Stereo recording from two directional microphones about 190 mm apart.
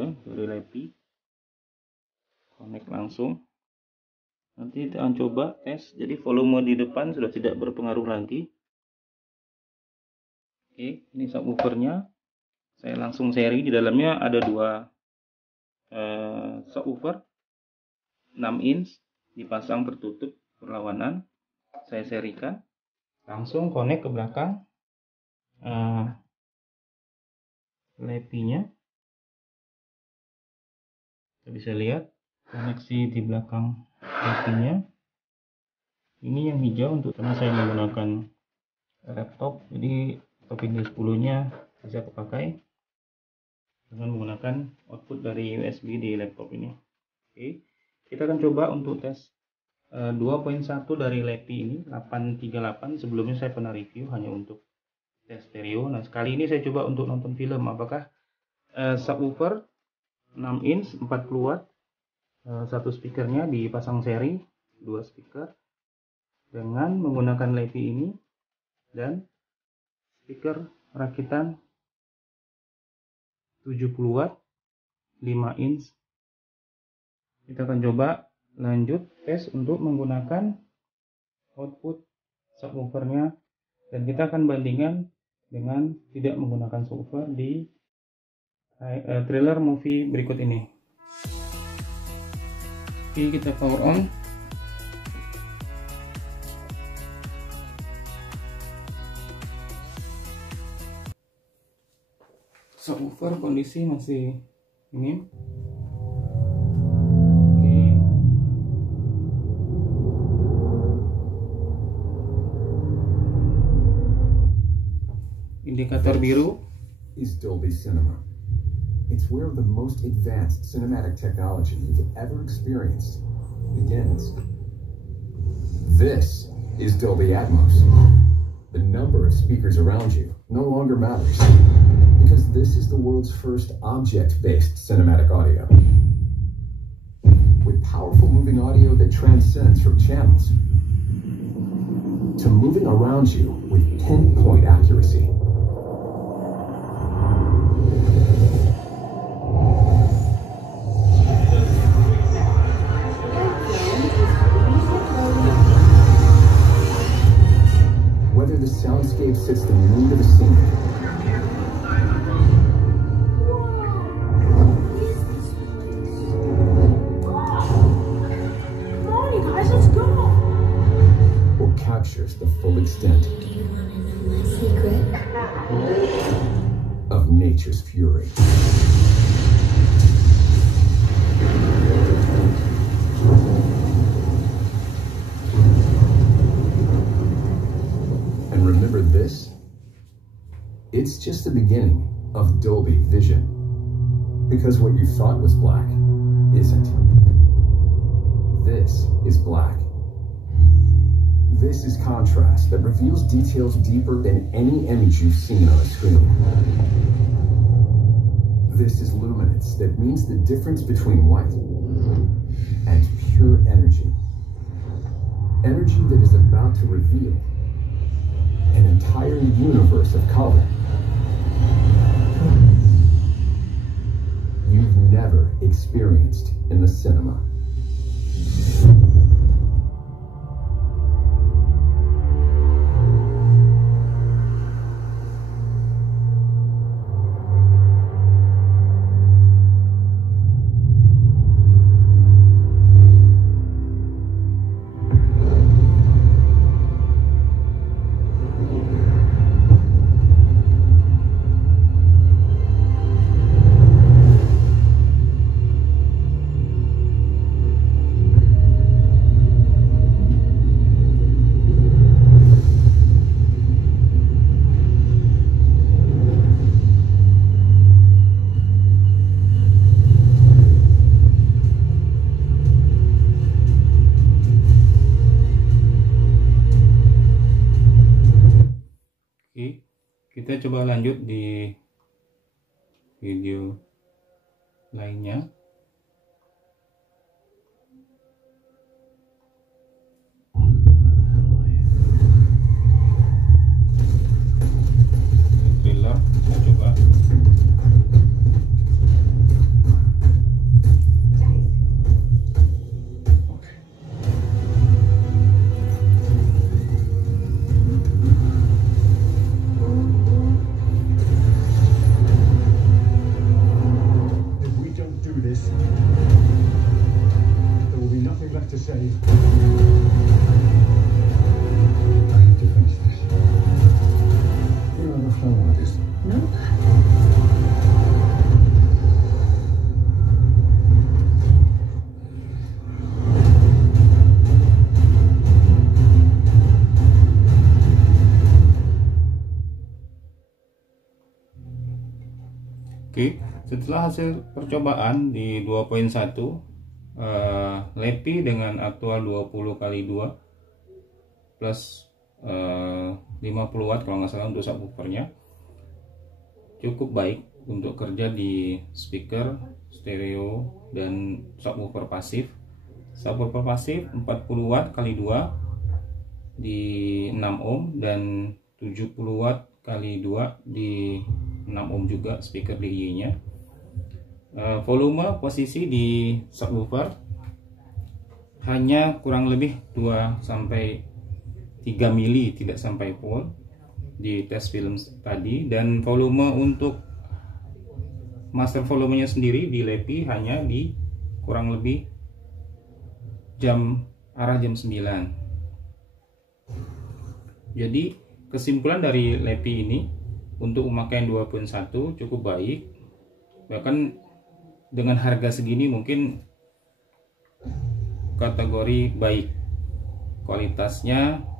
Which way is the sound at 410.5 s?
50° left (ahead or behind).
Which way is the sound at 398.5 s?
50° left (ahead or behind).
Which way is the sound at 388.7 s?
50° left (ahead or behind).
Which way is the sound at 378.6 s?
45° left (ahead or behind).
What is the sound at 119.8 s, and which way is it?
Speech, 20° right (ahead or behind).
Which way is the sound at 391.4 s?
50° left (ahead or behind).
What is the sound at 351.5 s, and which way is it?
Speech, 50° left (ahead or behind).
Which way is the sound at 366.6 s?
50° left (ahead or behind).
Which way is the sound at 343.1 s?
40° left (ahead or behind).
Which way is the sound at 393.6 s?
50° left (ahead or behind).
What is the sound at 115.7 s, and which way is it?
Speech, 55° left (ahead or behind).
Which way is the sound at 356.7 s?
50° left (ahead or behind).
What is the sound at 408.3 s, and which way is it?
Speech, 50° left (ahead or behind).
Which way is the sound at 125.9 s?
20° right (ahead or behind).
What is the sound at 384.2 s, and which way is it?
Mantra, 50° left (ahead or behind).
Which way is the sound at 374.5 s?
50° left (ahead or behind).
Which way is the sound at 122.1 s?
20° right (ahead or behind).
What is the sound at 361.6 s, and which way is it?
Speech, 50° left (ahead or behind).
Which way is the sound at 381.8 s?
45° left (ahead or behind).